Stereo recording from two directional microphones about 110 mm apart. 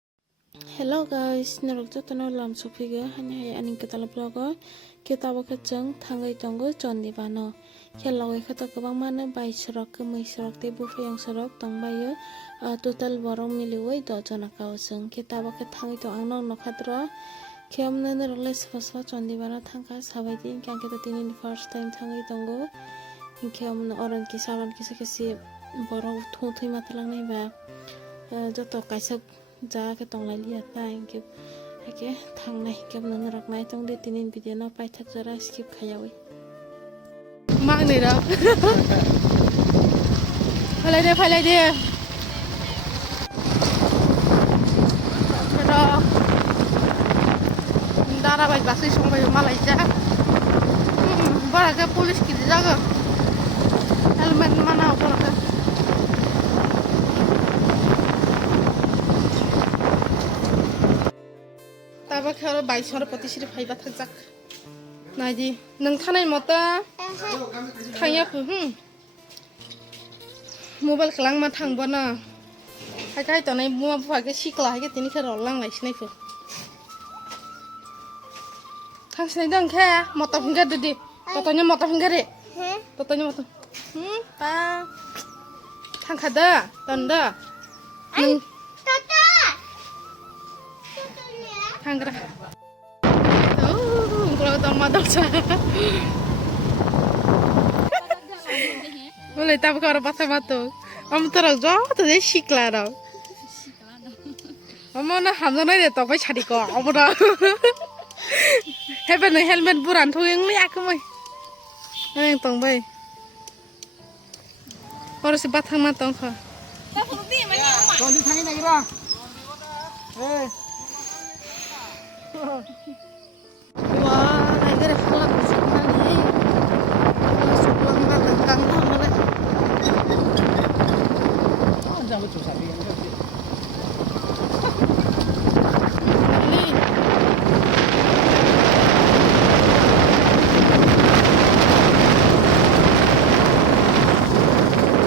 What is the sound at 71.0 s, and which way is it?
A woman's voice, 10° right (ahead or behind).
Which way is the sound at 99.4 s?
10° left (ahead or behind).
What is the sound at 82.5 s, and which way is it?
A child's voice, 20° left (ahead or behind).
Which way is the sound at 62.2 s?
Centre (ahead or behind).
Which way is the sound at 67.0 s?
20° left (ahead or behind).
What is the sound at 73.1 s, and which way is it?
A woman's voice, 15° right (ahead or behind).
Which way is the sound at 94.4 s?
10° right (ahead or behind).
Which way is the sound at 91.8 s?
5° left (ahead or behind).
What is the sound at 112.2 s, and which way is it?
Speech, 25° left (ahead or behind).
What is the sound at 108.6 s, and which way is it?
Speech, 5° left (ahead or behind).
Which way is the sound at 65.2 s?
5° right (ahead or behind).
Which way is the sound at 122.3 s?
35° right (ahead or behind).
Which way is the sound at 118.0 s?
5° left (ahead or behind).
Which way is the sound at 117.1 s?
90° right.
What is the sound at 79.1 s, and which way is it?
A woman's voice, 5° right (ahead or behind).